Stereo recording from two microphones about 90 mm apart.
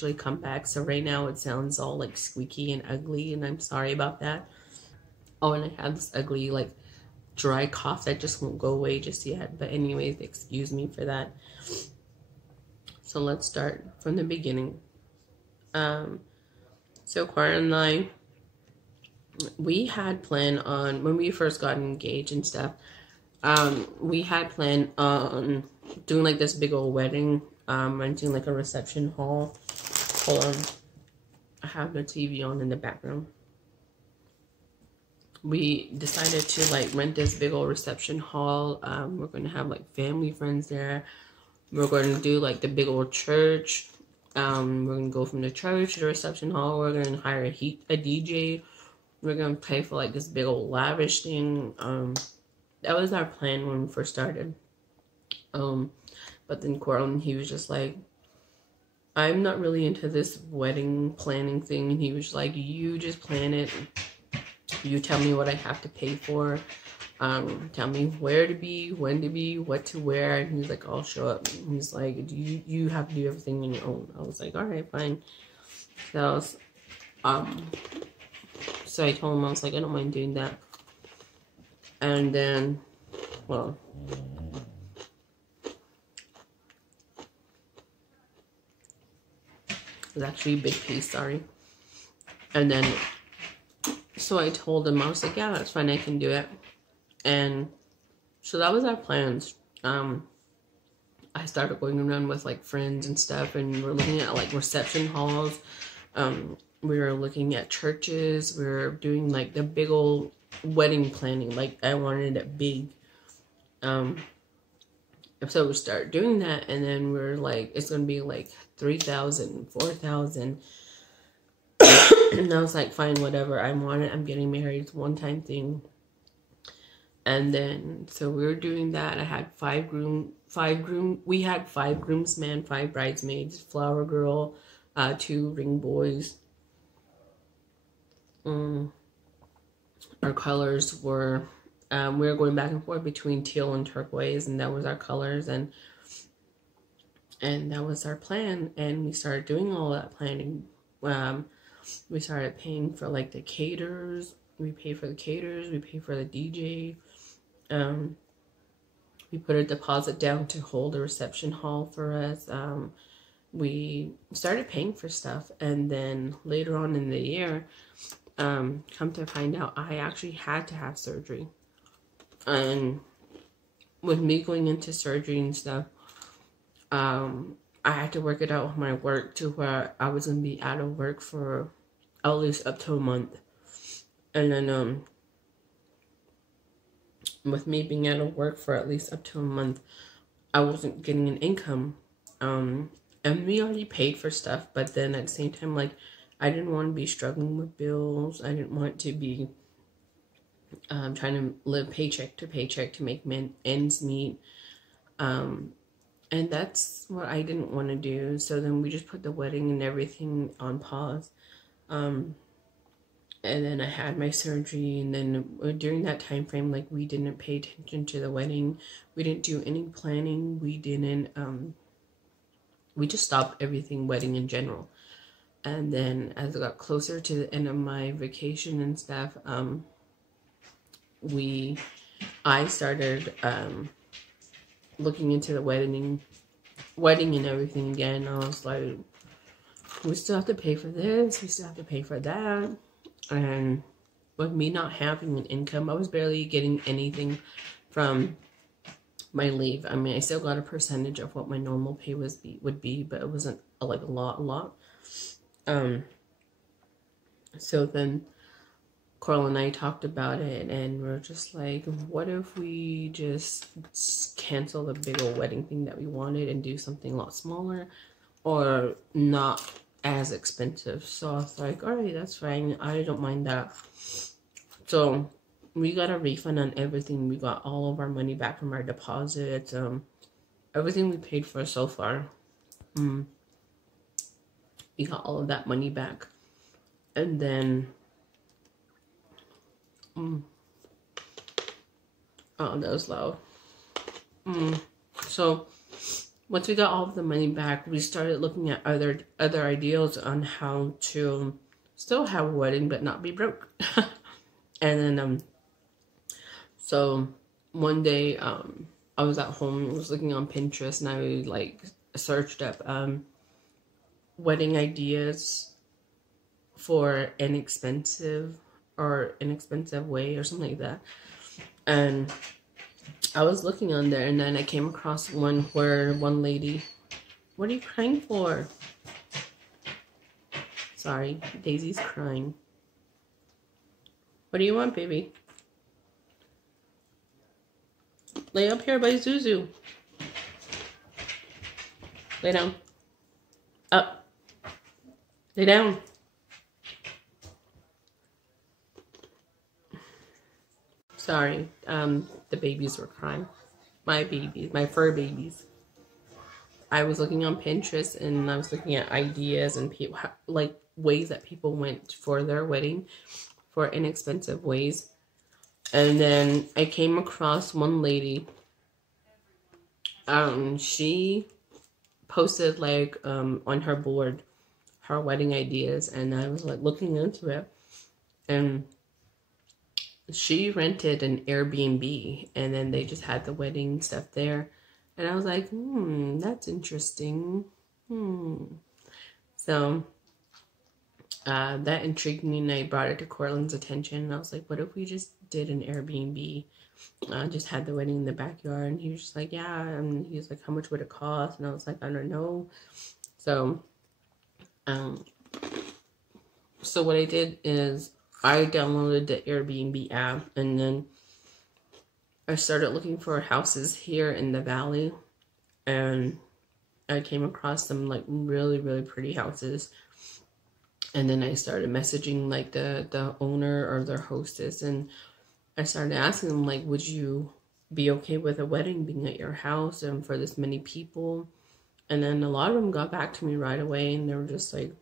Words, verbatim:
come back. So right now it sounds all like squeaky and ugly, and I'm sorry about that. Oh, and I have this ugly like dry cough that just won't go away just yet. But anyways, excuse me for that. So let's start from the beginning. Um, so Aquaria and I, we had planned on, when we first got engaged and stuff, um, we had planned on doing like this big old wedding, um, renting like a reception hall. Hold on, I have the T V on in the background. We decided to like rent this big old reception hall. Um, we're going to have like family friends there. We're going to do like the big old church. Um, we're going to go from the church to the reception hall. We're going to hire a, heat, a D J. We're going to pay for like this big old lavish thing. Um, that was our plan when we first started. Um, but then Corlin, he was just like, I'm not really into this wedding planning thing. And he was like, you just plan it. You tell me what I have to pay for. Um, tell me where to be, when to be, what to wear. And he's like, I'll show up. And he's like, do you, you have to do everything on your own. I was like, all right, fine. So I was, um, so I told him, I was like, I don't mind doing that. And then, well, it was actually a big piece, sorry. And then, so I told him, I was like, yeah, that's fine, I can do it. And so that was our plans. Um, I started going around with like friends and stuff, and we're looking at like reception halls. Um, we were looking at churches. We were doing like the big old wedding planning. Like I wanted it big. Um, so we started doing that, and then we we're like, it's gonna be like three thousand, four thousand. And I was like, fine, whatever. I want it. I'm getting married. It's a one-time thing. And then, so we were doing that. I had five groom, five groom, we had five groomsmen, five bridesmaids, flower girl, uh, two ring boys. Um, our colors were, um, we were going back and forth between teal and turquoise, and that was our colors, and, and that was our plan. And we started doing all that planning. Um, we started paying for like the caterers. We paid for the caterers. We paid for the D J. Um, we put a deposit down to hold a reception hall for us. Um, we started paying for stuff, and then later on in the year, um, come to find out, I actually had to have surgery. And with me going into surgery and stuff, um, I had to work it out with my work to where I was gonna be out of work for at least up to a month. And then, um, with me being out of work for at least up to a month, I wasn't getting an income. Um, and we already paid for stuff, but then at the same time, like, I didn't want to be struggling with bills. I didn't want to be, um, trying to live paycheck to paycheck to make men ends meet. Um, and that's what I didn't want to do. So then we just put the wedding and everything on pause. Um, And then I had my surgery, and then during that time frame, like, we didn't pay attention to the wedding. We didn't do any planning. We didn't, um, we just stopped everything wedding in general. And then as I got closer to the end of my vacation and stuff, um, we, I started um, looking into the wedding, wedding and everything again. I was like, we still have to pay for this, we still have to pay for that. And with me not having an income, I was barely getting anything from my leave. I mean, I still got a percentage of what my normal pay was be, would be, but it wasn't a, like a lot, a lot. Um, so then Carl and I talked about it, and we're just like, what if we just cancel the big old wedding thing that we wanted and do something a lot smaller or not as expensive? So I was like, all right, that's fine. I don't mind that. So we got a refund on everything. We got all of our money back from our deposits. Um, everything we paid for so far. Mm. We got all of that money back. And then mm, oh, that was loud. Mm, so once we got all of the money back, we started looking at other other ideas on how to still have a wedding but not be broke. And then um so one day um I was at home, I was looking on Pinterest, and I like searched up um wedding ideas for inexpensive or inexpensive way or something like that. And I was looking on there, and then I came across one where one lady, what are you crying for? Sorry, Daisy's crying. What do you want, baby? Lay up here by Zuzu. Lay down. Up. Lay down. Sorry, um, the babies were crying. My babies, my fur babies. I was looking on Pinterest, and I was looking at ideas and people, like ways that people went for their wedding for inexpensive ways. And then I came across one lady. Um, she posted like um on her board her wedding ideas, and I was like looking into it, and she rented an Airbnb, and then they just had the wedding stuff there, and I was like, hmm, that's interesting. Hmm. So uh, that intrigued me, and I brought it to Cortland's attention, and I was like, what if we just did an Airbnb, uh, just had the wedding in the backyard? And he was just like, yeah, and he was like, how much would it cost? And I was like, I don't know. So Um, so what I did is I downloaded the Airbnb app, and then I started looking for houses here in the valley, and I came across some like really, really pretty houses. And then I started messaging like the, the owner or their hostess, and I started asking them like, would you be okay with a wedding being at your house and for this many people? And then a lot of them got back to me right away, and they were just like,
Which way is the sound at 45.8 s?
20° right (ahead or behind).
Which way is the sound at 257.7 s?
15° right (ahead or behind).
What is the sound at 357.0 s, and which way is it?
Speech, 20° right (ahead or behind).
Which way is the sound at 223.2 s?
20° right (ahead or behind).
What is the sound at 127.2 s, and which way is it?
Speech, 10° right (ahead or behind).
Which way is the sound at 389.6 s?
15° right (ahead or behind).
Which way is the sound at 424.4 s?
20° right (ahead or behind).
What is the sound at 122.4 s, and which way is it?
Speech, 20° right (ahead or behind).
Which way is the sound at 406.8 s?
20° right (ahead or behind).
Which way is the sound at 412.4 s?
15° right (ahead or behind).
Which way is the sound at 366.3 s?
15° right (ahead or behind).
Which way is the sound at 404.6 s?
20° right (ahead or behind).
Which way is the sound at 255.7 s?
20° right (ahead or behind).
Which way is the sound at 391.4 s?
15° right (ahead or behind).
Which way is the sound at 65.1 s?
15° right (ahead or behind).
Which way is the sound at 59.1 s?
15° right (ahead or behind).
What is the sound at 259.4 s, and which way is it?
Speech, 15° right (ahead or behind).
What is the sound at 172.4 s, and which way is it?
Speech, 15° right (ahead or behind).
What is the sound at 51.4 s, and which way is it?
Speech, 15° right (ahead or behind).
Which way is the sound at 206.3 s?
15° right (ahead or behind).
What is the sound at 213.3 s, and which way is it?
Speech, 15° right (ahead or behind).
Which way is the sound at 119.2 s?
25° right (ahead or behind).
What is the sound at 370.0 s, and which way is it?
Speech, 10° right (ahead or behind).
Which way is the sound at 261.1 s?
25° right (ahead or behind).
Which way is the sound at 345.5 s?
15° right (ahead or behind).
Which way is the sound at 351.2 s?
15° right (ahead or behind).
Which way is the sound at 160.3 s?
20° right (ahead or behind).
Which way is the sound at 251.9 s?
20° right (ahead or behind).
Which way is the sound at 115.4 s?
15° right (ahead or behind).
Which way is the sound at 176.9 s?
15° right (ahead or behind).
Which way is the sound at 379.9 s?
20° right (ahead or behind).